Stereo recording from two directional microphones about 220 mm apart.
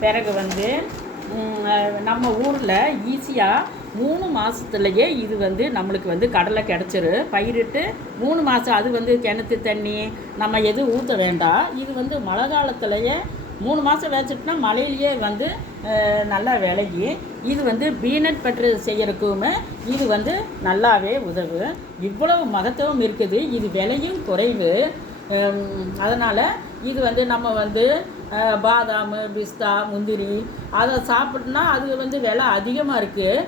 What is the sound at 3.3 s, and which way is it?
A woman's voice, 50° right (ahead or behind).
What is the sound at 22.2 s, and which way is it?
A woman's voice, 20° right (ahead or behind).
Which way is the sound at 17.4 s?
40° right (ahead or behind).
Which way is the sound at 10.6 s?
25° right (ahead or behind).